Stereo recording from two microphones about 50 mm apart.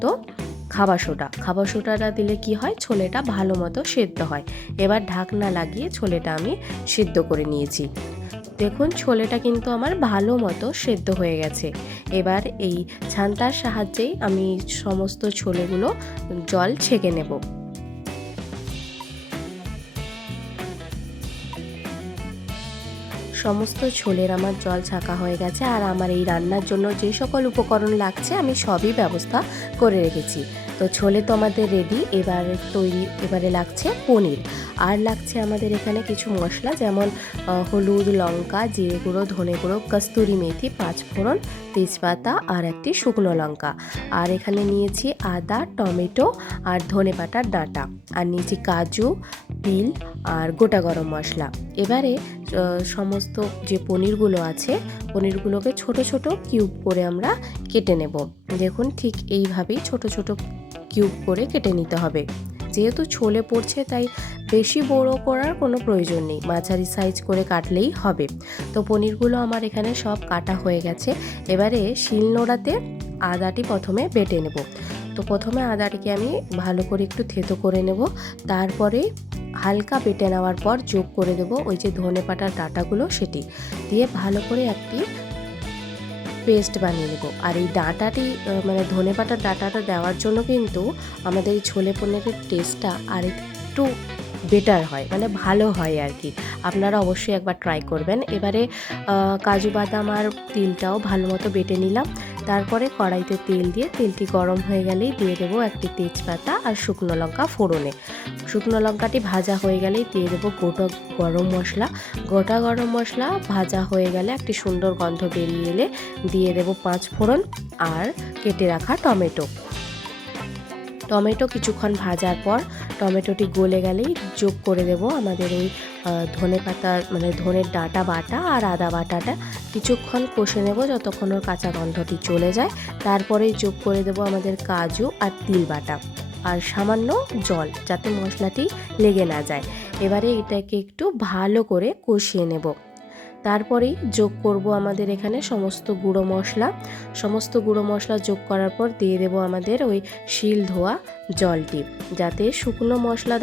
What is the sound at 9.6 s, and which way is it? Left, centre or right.
Speech, left.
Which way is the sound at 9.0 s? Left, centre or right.
Left.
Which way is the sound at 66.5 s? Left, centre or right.
Left.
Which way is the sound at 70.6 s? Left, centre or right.
Left.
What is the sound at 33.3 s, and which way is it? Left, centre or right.
Speech, left.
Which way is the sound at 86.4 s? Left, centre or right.
Left.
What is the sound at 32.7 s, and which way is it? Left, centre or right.
Speech, left.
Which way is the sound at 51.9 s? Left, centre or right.
Left.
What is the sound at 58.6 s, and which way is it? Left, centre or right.
Speech, left.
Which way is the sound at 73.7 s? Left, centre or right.
Left.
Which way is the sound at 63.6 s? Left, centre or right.
Left.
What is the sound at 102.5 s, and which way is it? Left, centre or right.
Speech, left.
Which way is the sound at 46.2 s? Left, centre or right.
Left.